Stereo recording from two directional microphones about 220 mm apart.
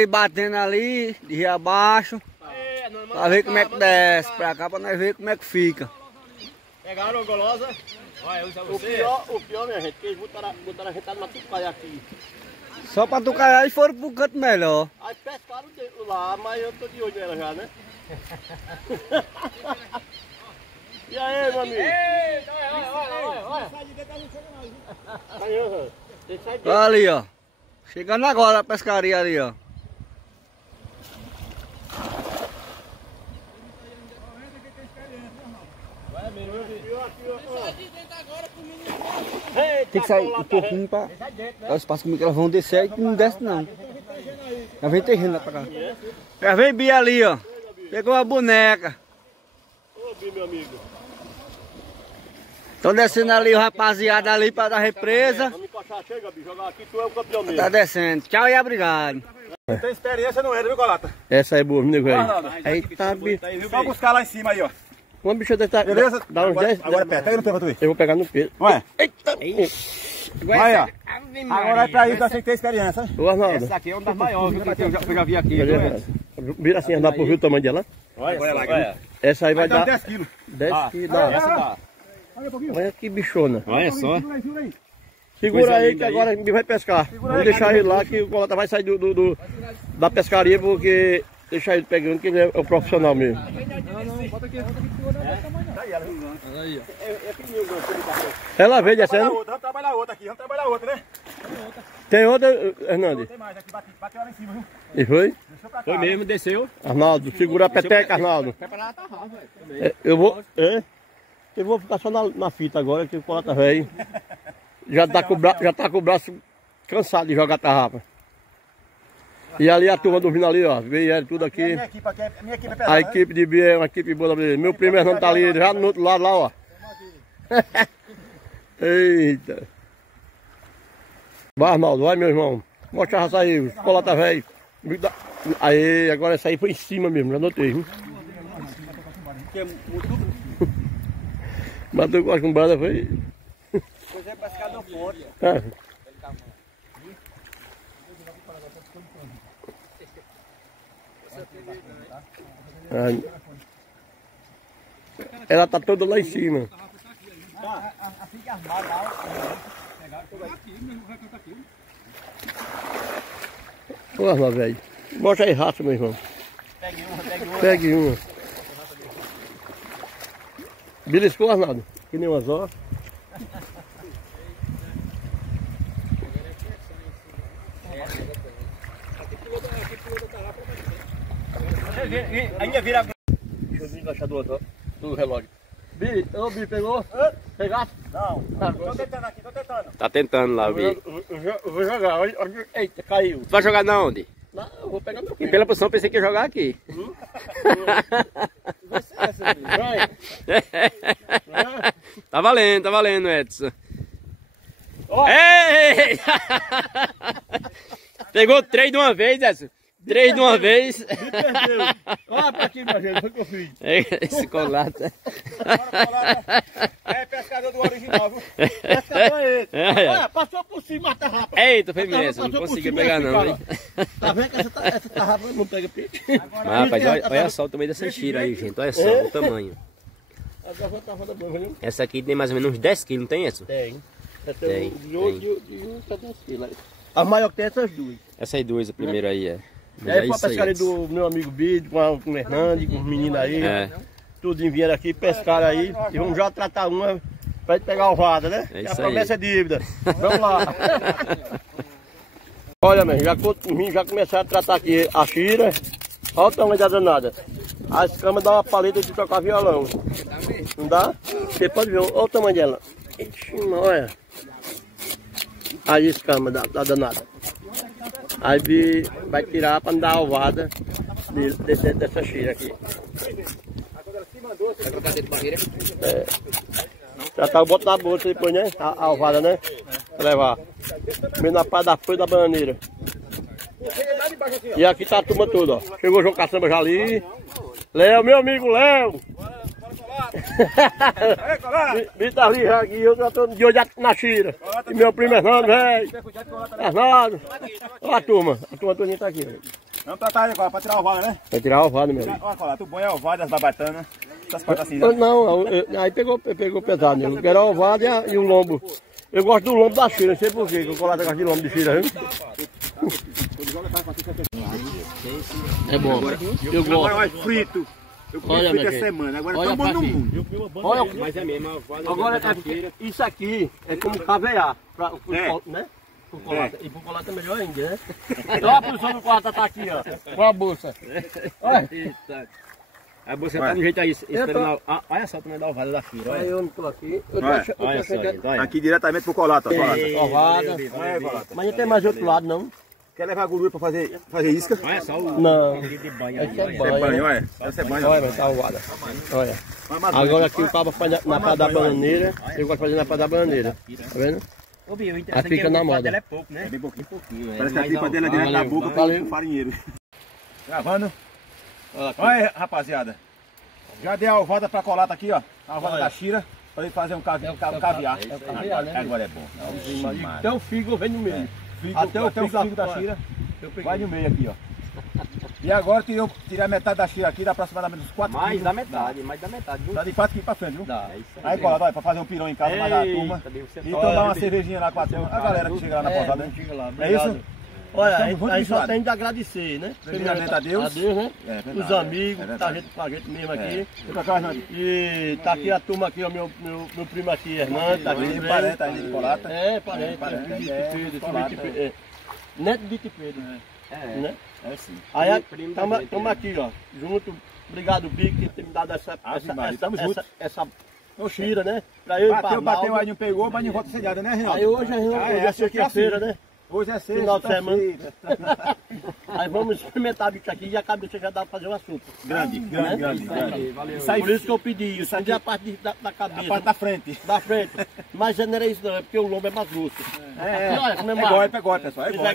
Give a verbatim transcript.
Batendo ali, de rio abaixo. É, pra ver como é que desce. Pra cá pra nós ver como é que fica. Pegaram a golosa? Olha, usa você. O pior, o pior, minha gente, que eles botaram, botaram a gente na tucaia aqui. Só pra tucaia e foram pro canto melhor. Aí pescaram lá, mas eu tô de olho nela já, né? E aí, meu amigo? Ei, olha, olha, olha. Sai de dentro, não chega não. Tem que sair de dentro. Olha ali, ó. Chegando agora a pescaria ali, ó. Tem que sair um pouquinho pra dar espaço comigo que elas vão descer e não desce não. Já vem terreno lá pra cá. Já vem Bia ali, ó. Pegou uma boneca. Ô, Bia, meu amigo. Estão descendo ali o rapaziada ali para dar represa. Vamos encoxar, chega, Bia. Jogar aqui, tu é o campeão mesmo. Tá descendo. Tchau e obrigado. Não tem experiência, não era, viu, Colata? Essa é boa, amigo. Aí tá, bicho. Só buscar lá em cima aí, ó. Uma bicha dessa. Beleza? Dá uns dez. Agora pega, pega no pé pra tu ver. Eu vou pegar no peso. Ué? Eita! Aí, ó. Agora é pra isso, você tem que ter experiência. Ô, Arnaldo. Essa aqui é uma das maiores que eu já, eu já vi aqui. Vira assim, Arnaldo, por ver o tamanho dela. Olha, olha lá. Olha. Essa aí vai, vai dar dez quilos. dez ah, quilos. Ah, essa dá. Olha que bichona. Olha só. Segura aí que agora ele vai pescar. Vamos deixar ele lá que o Colata vai sair do, do, do, da pescaria porque deixar ele pegando que ele é o profissional mesmo. Não, não, bota aqui. Aí, ó. Ela veio descendo. Vamos trabalhar outra aqui, vamos trabalhar outra, né? Tem outra, Hernandes? Tem mais, aqui bateu lá em cima, viu? E foi? Foi mesmo, desceu. Arnaldo, segura a peteca, Arnaldo. É, eu vou. É? Eu vou ficar só na, na fita agora, que o Colata velho já tá, com o braço, já tá com o braço cansado de jogar tarrafa. E ali a turma dormindo ali, ó. Veio tudo aqui. Minha equipe, minha equipe é pesada, a equipe de Bia é uma equipe boa. Meu primo Hernando tá ali, já no outro lado lá, ó. Eita. Vai, Arnaldo, vai, meu irmão. Mostra a raça aí, o Colata velho. Aí, agora essa aí foi em cima mesmo, já notei, viu? Matou com a cumbrada, foi? Pois é, pescador forte. É. Ela tá toda lá em cima. Assim que armar lá, pegaram toda aqui, mesmo vai cantar aqui. Olha, velho. Mostra aí raça, meu irmão. Pegue uma, pegue uma. Pegue uma. Beliscou, Arnaldo? Que nem umas ó. Ainda vira. Deixa eu desencaixar do outro, do relógio. Bi, ô Bi, pegou? Hã? Pegaste? Não, tá, tô tentando aqui, tô tentando. Tá tentando lá, Bi. Eu, eu, eu vou jogar, olha, eita, caiu. Tu vai jogar na onde? Não, eu vou pegar meu filho. E pela posição eu pensei que ia jogar aqui. Hum? Vai ser essa, Bi. Vai. Tá valendo, tá valendo, Edson. Oh. Ei! Pegou três de uma vez, Edson. Três de uma vez. Me perdeu. Olha pra aqui, meu gente, foi o que eu fiz. Esse Colata. É pescador do original, viu? Pescador é esse. É, olha, passou por cima a tarrafa. Eita, foi mesmo, não consegui pegar não, hein? Tá vendo que essa, essa tarrafa não pega peixe? Mas, rapaz, olha, olha só o tamanho dessa xira aí, gente. Olha só o tamanho. Essa aqui tem mais ou menos uns dez quilos, não tem isso? Tem. Tem. De um tá dez quilos. A maior que tem é essas duas. Essas duas, a primeira aí é. Mas é, é pra pescaria do meu amigo Bido, com, com o Hernandes, com os meninos aí. É. Tudo vieram aqui, pescaram aí. E vamos já tratar uma pra gente pegar o vada, né? É, a promessa aí. É dívida. Vamos lá. Olha, meu, já, já começaram a tratar aqui a xira. Olha o tamanho da danada. As camas dão uma paleta de tocar violão. Não dá? Você pode ver, olha o tamanho dela. Ixi, olha. Aí as camas da, da danada. Aí vai tirar para me dar a alvada de, de, de, dessa xira aqui. Vai trocar dele de barreira? É. Já tá o boto na bolsa depois, né? A, a alvada, né? Pra levar. Meio na parte da folha da bananeira. E aqui tá a turma toda, ó. Chegou o João Caçamba já ali. Léo, meu amigo Léo. Me tá ali já aqui, eu já tô de olho na xira. E meu primo Hernando, velho. Hernando. Olha a turma, a turma toda tá aqui. Vamos tratar aí, pra tirar a alvada, né? Pra tirar a alvada mesmo. Olha, Colar, tu põe a alvada, as babatanas, essas partes assim. Não, eu, aí pegou, pegou pesado mesmo. Eu quero a alvada e, a, e o lombo. Eu gosto do lombo da xira, não sei porquê, que o Colar gosta de lombo de xira, viu? É bom, eu gosto. Agora é frito. Eu comi frito essa semana, agora é tão bom no mundo. Olha, mas é mesmo. Agora, isso aqui é como cavear, pra, é. Né? Pro colata. É. E pro colata é melhor ainda, né? Olha a posição do colata tá aqui, ó. Com a bolsa. Olha. Eita. A bolsa tá do jeito aí. Esperando tô... a... Olha só como é da alvada da fira. Olha, eu não tô aqui. Eu tô olha, eu olha só, gente, olha. Aqui diretamente pro colata. Alvada. Mas não tem mais de outro lado, não. Quer levar a gordura pra fazer, fazer isca? Olha só o... Não. Esse é banho. Esse é banho, olha. Esse é banho. Olha, tá alvada. Olha. Agora aqui o cabo faz na, na parte da bananeira. Eu gosto de fazer na parte da bananeira. Tá vendo? Aí fica na moda. Ela é pouco, né? É bem pouquinho. pouquinho Parece que a pipa dela é direto na boca para o farinheiro. Gravando. Olha aí, rapaziada. Já dei a alvada pra colata aqui, ó. A alvada da xira. Pra ele fazer um caviar. É um caviar, é caviar né? Agora é bom. Até o figo vem no meio. Figo, até o, até o figo da xira vai no meio aqui, ó. E agora tirei, tirei a metade da xira aqui, dá aproximadamente uns quatro quilos. Mais da metade, mais da metade. Viu? Dá de quatro quilos pra frente, viu? Dá, é isso aí. Aí, Colata, pra fazer um pirão em casa, mandar a turma. E tomar uma cervejinha lá com a turma. A galera que chega lá na é, posada, né? Lá, é isso? Olha, a gente, a gente só tem de agradecer, né? Primeiramente a Deus. A Deus, né? É, verdade, os amigos, é, tá gente com a gente mesmo aqui. É. E tá aqui a turma aqui, o meu, meu, meu primo aqui, Hernando, tá aqui. Parente aí de Colata. É, parente. É, Neto de Pedro, né? É, né? É sim. Aí estamos aqui, ó, junto. Obrigado, Bico, por ter me dado essa, essa, essa, essa, essa xira, né? Pra eu bateu, bateu, aí não pegou, mas não volta selhada, né, Renato? Aí hoje, hoje ah, é, é sexta-feira, né? Hoje é sexta, final de semana. Aí vamos experimentar bicho aqui e a cabeça já dá pra fazer uma sopa. Grande, grande, né? grande, grande. Valeu. Isso aí, por isso que eu pedi isso. Isso a parte de, da, da cabeça. A parte da frente. Da frente. Mas não era isso não, é porque o lombo é mais grosso. É, aqui, olha, como é, é golpe, é golpe, pessoal. É golpe.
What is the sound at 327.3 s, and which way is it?
Speech, 15° left (ahead or behind).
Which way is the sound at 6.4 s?
50° left (ahead or behind).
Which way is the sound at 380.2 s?
15° left (ahead or behind).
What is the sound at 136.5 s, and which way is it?
Speech, 5° left (ahead or behind).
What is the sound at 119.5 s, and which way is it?
Speech, 5° left (ahead or behind).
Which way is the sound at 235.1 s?
35° left (ahead or behind).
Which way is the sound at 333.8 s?
50° right (ahead or behind).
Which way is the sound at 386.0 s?
10° left (ahead or behind).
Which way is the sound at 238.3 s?
Centre (ahead or behind).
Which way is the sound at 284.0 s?
50° right (ahead or behind).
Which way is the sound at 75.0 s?
50° left (ahead or behind).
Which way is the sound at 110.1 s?
20° left (ahead or behind).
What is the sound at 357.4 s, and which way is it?
Speech, 25° right (ahead or behind).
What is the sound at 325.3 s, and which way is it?
Speech, centre (ahead or behind).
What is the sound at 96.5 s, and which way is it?
Speech, 50° left (ahead or behind).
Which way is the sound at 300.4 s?
15° right (ahead or behind).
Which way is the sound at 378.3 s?
10° right (ahead or behind).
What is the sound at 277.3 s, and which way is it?
Speech, 10° left (ahead or behind).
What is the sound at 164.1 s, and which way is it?
Speech, 10° left (ahead or behind).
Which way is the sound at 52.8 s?
Centre (ahead or behind).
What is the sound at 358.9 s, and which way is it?
Speech, 20° left (ahead or behind).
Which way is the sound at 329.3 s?
30° left (ahead or behind).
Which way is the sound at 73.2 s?
10° left (ahead or behind).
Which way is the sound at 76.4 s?
10° left (ahead or behind).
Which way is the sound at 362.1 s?
35° left (ahead or behind).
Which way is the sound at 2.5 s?
55° left (ahead or behind).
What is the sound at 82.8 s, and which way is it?
A man's voice, 5° left (ahead or behind).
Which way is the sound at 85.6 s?
20° left (ahead or behind).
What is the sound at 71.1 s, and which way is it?
Dog, 50° left (ahead or behind).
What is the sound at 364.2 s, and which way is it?
Speech, 35° left (ahead or behind).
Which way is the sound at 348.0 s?
35° left (ahead or behind).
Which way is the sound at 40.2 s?
30° right (ahead or behind).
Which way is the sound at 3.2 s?
10° left (ahead or behind).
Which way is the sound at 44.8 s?
15° right (ahead or behind).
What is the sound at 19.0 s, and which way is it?
Speech, 5° right (ahead or behind).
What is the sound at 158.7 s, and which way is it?
Speech, 10° left (ahead or behind).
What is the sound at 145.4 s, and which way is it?
Speech, 10° left (ahead or behind).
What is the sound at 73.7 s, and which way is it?
Speech, 35° left (ahead or behind).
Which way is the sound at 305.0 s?
20° left (ahead or behind).